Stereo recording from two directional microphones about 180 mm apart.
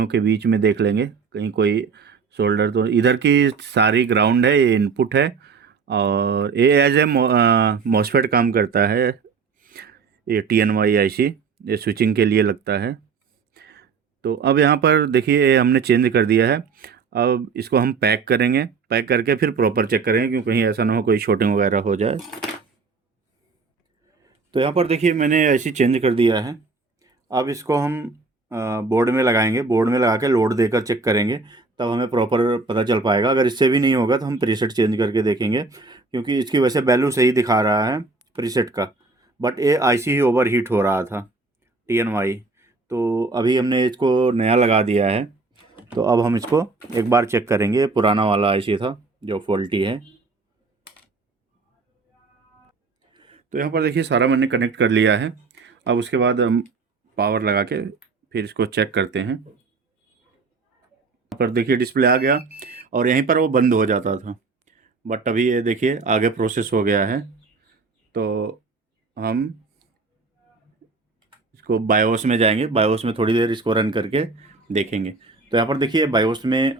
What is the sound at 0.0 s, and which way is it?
Speech, 65° right (ahead or behind).